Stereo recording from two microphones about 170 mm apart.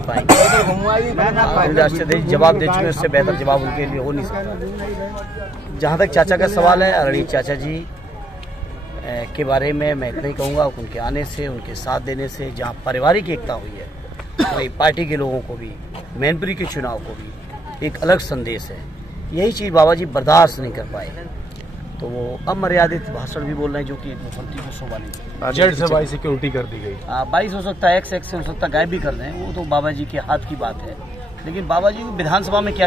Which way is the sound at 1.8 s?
25° left (ahead or behind).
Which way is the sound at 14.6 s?
25° left (ahead or behind).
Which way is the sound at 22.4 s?
20° left (ahead or behind).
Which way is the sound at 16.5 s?
20° left (ahead or behind).